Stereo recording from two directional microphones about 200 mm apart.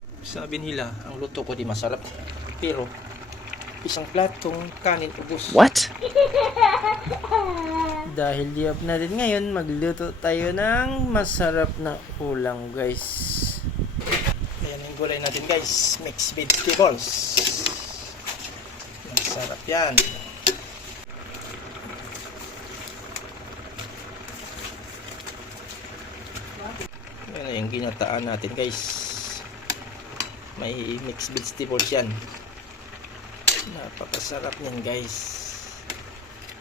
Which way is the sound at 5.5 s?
Centre (ahead or behind).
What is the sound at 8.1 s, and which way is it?
Speech, 5° left (ahead or behind).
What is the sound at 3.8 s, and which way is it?
Speech, 25° left (ahead or behind).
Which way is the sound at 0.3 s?
Centre (ahead or behind).